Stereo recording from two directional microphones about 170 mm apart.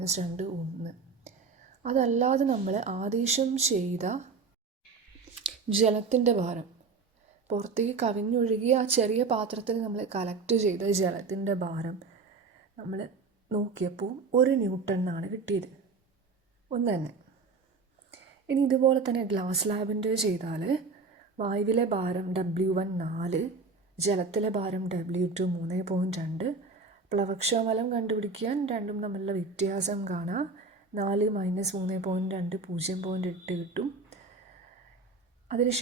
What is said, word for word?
രണ്ട് ഒന്ന്. അതല്ലാതെ നമ്മൾ ആദേശം ചെയ്ത ജലത്തിൻ്റെ ഭാരം, പുറത്തേക്ക് കവിഞ്ഞൊഴുകിയ ആ ചെറിയ പാത്രത്തിൽ നമ്മൾ കളക്ട് ചെയ്ത ജലത്തിൻ്റെ ഭാരം നമ്മൾ നോക്കിയപ്പോൾ ഒരു ന്യൂട്ടൺ എന്നാണ് കിട്ടിയത്, ഒന്ന് തന്നെ. ഇനി ഇതുപോലെ തന്നെ ഗ്ലാസ് ലാബിൻ്റെ ചെയ്താൽ വായുവിലെ ഭാരം ഡബ്ല്യു വൺ നാല്, ജലത്തിലെ ഭാരം ഡബ്ല്യു ടു മൂന്ന് പോയിൻറ്റ് രണ്ട്. പ്ലവക്ഷാമലം കണ്ടുപിടിക്കാൻ രണ്ടും തമ്മിലുള്ള വ്യത്യാസം കാണാം. നാല് മൈനസ് മൂന്ന് പോയിൻറ്റ് രണ്ട് പൂജ്യം പോയിൻറ്റ് എട്ട് കിട്ടും. അതിന്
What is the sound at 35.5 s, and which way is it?
A woman's voice, 40° right (ahead or behind).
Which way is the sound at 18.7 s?
30° right (ahead or behind).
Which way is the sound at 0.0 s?
40° right (ahead or behind).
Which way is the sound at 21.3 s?
40° right (ahead or behind).